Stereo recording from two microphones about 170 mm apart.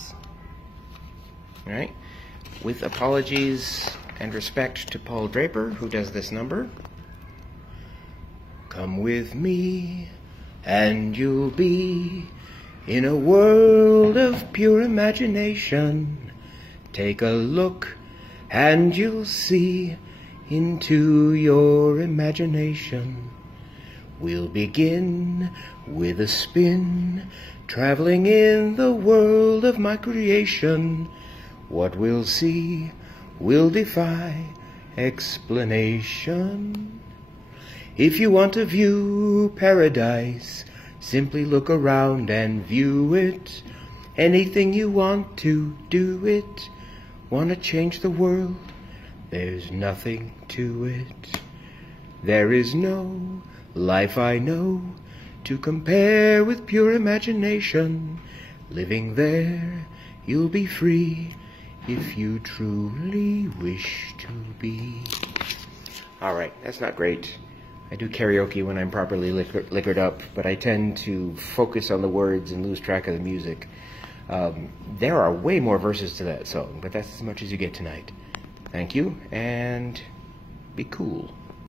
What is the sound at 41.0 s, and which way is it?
Speech, 5° right (ahead or behind).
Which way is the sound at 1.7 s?
5° right (ahead or behind).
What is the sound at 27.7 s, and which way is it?
Music, centre (ahead or behind).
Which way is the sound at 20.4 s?
10° right (ahead or behind).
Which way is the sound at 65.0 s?
35° left (ahead or behind).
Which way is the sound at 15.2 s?
10° right (ahead or behind).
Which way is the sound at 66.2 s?
5° right (ahead or behind).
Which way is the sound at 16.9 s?
5° right (ahead or behind).